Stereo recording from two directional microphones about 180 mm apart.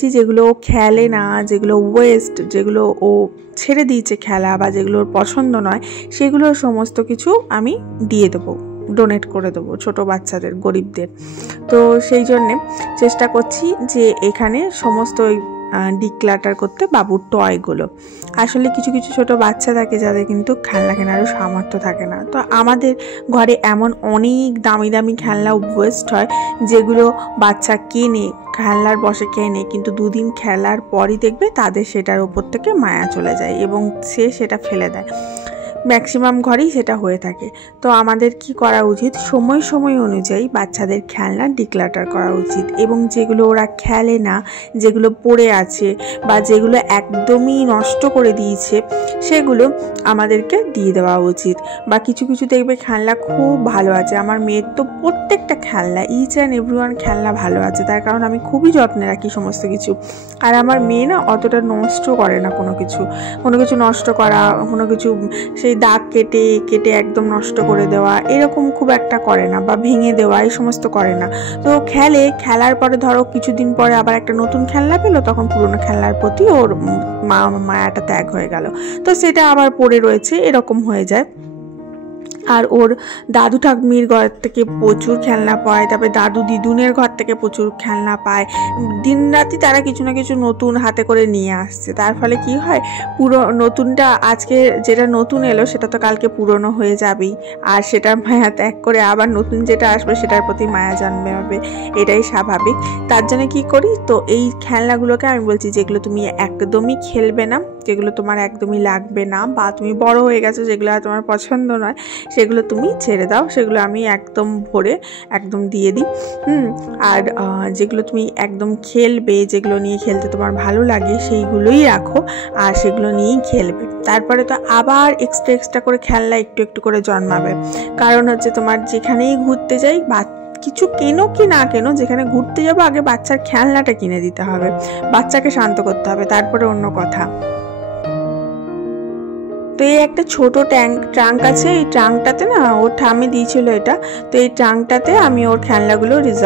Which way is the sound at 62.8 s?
25° right (ahead or behind).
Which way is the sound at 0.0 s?
30° right (ahead or behind).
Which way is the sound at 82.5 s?
30° right (ahead or behind).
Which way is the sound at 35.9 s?
30° right (ahead or behind).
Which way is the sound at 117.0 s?
30° right (ahead or behind).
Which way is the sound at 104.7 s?
25° right (ahead or behind).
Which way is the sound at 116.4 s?
20° right (ahead or behind).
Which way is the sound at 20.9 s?
35° right (ahead or behind).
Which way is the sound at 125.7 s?
30° right (ahead or behind).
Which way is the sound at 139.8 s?
35° right (ahead or behind).